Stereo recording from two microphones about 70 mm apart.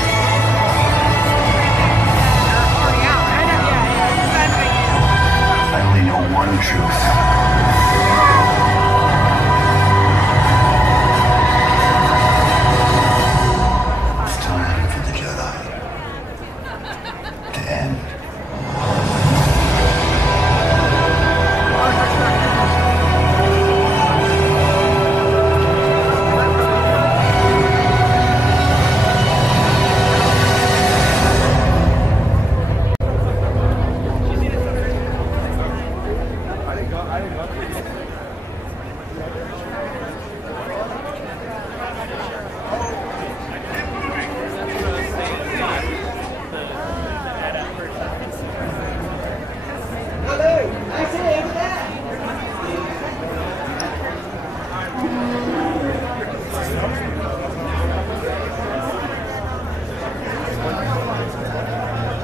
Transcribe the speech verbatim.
I only know one truth.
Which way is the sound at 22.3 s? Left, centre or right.
Left.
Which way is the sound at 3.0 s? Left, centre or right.
Centre.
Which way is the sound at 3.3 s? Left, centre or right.
Centre.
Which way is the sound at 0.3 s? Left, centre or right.
Left.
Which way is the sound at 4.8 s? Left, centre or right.
Left.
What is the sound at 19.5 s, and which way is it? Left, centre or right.
Music, left.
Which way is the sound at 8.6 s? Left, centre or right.
Centre.